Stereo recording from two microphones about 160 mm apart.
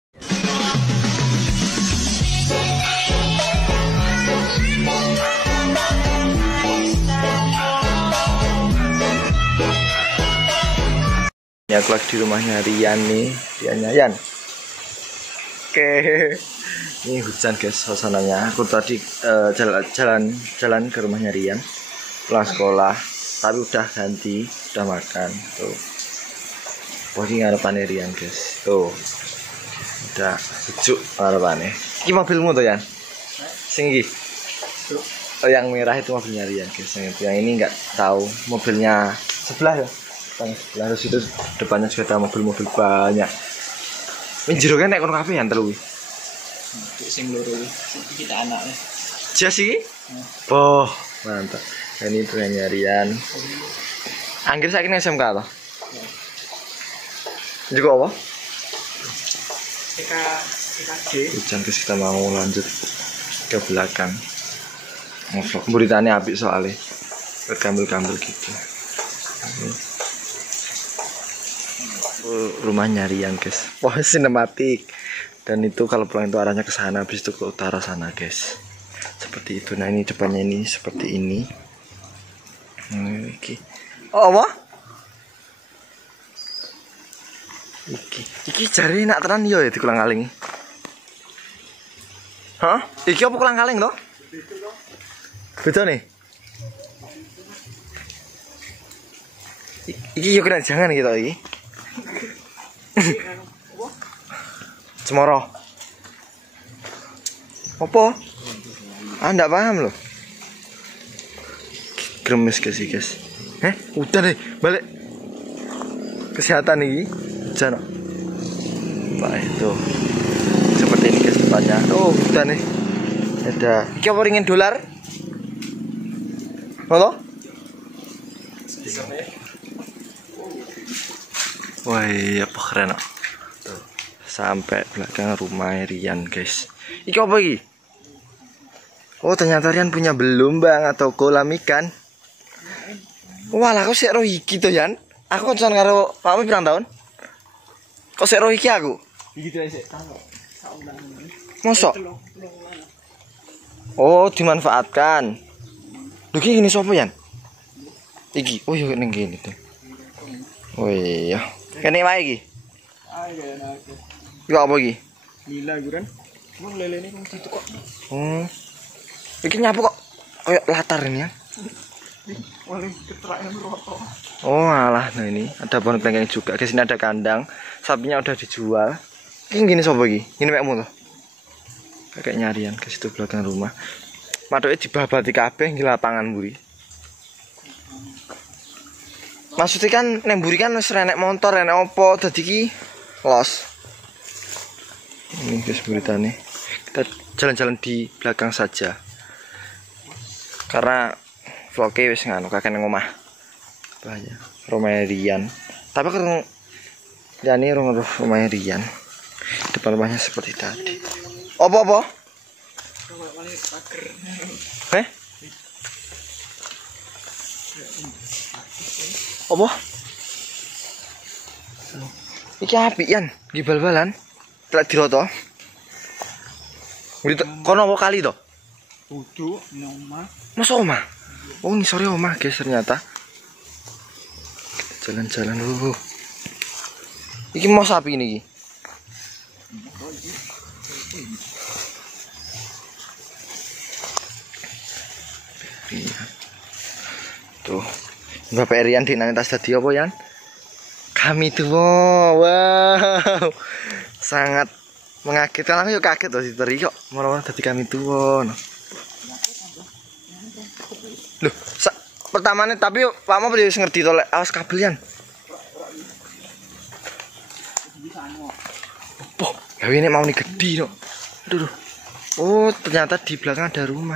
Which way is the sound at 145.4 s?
25° left (ahead or behind).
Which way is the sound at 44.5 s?
Centre (ahead or behind).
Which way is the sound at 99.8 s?
10° left (ahead or behind).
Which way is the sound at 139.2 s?
15° left (ahead or behind).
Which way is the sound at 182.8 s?
Centre (ahead or behind).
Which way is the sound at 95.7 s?
20° right (ahead or behind).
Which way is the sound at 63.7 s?
10° right (ahead or behind).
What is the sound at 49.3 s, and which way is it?
Speech, centre (ahead or behind).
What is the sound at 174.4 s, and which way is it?
Speech, 10° left (ahead or behind).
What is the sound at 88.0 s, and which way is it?
Speech, 10° left (ahead or behind).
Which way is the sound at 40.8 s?
15° left (ahead or behind).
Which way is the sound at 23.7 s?
20° right (ahead or behind).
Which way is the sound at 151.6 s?
10° right (ahead or behind).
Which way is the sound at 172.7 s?
25° left (ahead or behind).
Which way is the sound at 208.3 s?
Centre (ahead or behind).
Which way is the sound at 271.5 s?
10° right (ahead or behind).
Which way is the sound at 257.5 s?
Centre (ahead or behind).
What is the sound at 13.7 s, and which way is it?
Speech, 10° left (ahead or behind).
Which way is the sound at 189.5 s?
20° left (ahead or behind).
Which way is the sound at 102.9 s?
10° left (ahead or behind).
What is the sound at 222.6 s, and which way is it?
Speech, 25° left (ahead or behind).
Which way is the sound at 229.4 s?
45° left (ahead or behind).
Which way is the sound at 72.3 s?
10° right (ahead or behind).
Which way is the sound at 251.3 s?
5° left (ahead or behind).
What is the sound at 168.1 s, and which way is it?
Speech, 10° right (ahead or behind).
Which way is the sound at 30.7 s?
5° right (ahead or behind).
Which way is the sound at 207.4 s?
25° right (ahead or behind).